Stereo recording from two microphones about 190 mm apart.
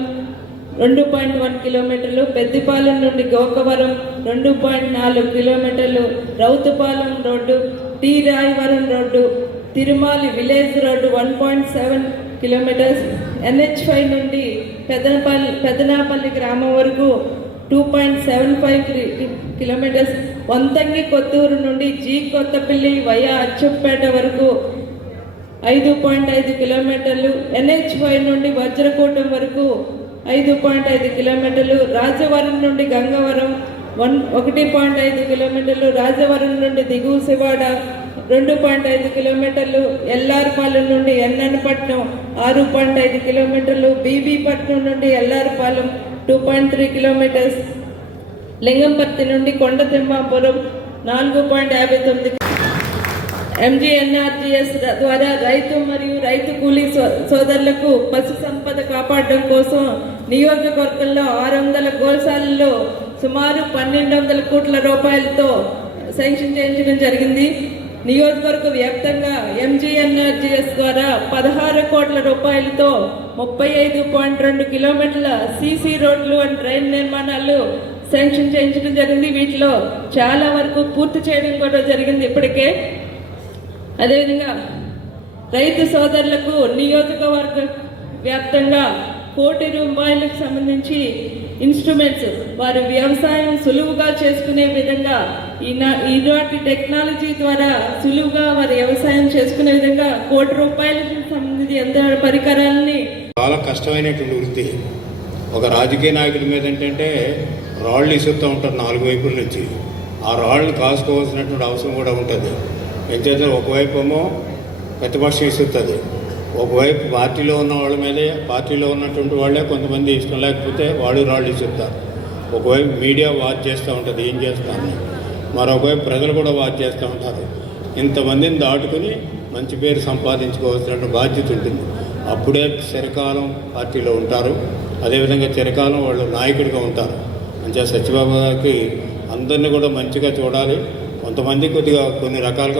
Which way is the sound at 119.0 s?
25° right (ahead or behind).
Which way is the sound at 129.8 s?
25° right (ahead or behind).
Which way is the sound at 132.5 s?
25° right (ahead or behind).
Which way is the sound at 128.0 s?
25° right (ahead or behind).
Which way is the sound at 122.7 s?
25° right (ahead or behind).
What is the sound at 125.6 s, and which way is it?
A man's voice, 30° right (ahead or behind).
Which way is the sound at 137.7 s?
25° right (ahead or behind).